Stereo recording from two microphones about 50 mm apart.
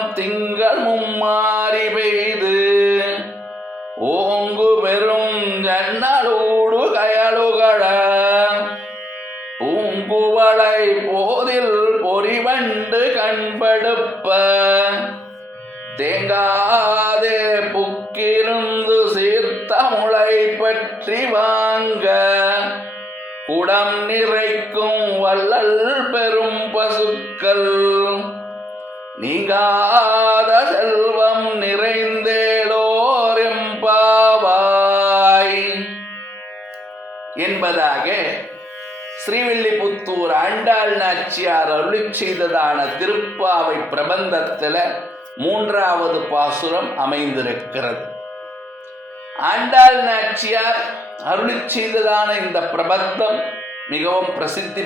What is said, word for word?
திங்கள் மும்மாறி பெய்து ஓங்கு பெரும் ஜன்னலூடு கயலுகட பூங்குவளை போதில் பொறிவண்டு கண்படுப்ப தேங்காதே புக்கிருந்து சீர்த்த முளை பற்றி வாங்க குடம் நிறைக்கும் வள்ளல் பெரும் பசுக்கள் நீங்காத செல்வம் நிறைந்தேலோரெம்பாவாய் என்பதாக ஸ்ரீவில்லிபுத்தூர் ஆண்டாள் நாச்சியார் அருளிச் செய்ததான திருப்பாவை பிரபந்தத்தில் மூன்றாவது பாசுரம் அமைந்திருக்கிறது. ஆண்டாள் நாச்சியார் அருளிச் செய்ததான இந்த பிரபந்தம் மிகவும் பிரசித்தி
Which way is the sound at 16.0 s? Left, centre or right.
Right.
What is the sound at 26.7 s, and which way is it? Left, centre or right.
Music, right.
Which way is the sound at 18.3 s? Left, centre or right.
Right.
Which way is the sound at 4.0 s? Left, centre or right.
Right.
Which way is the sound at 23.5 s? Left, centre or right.
Right.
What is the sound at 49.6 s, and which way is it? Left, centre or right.
A man's voice, right.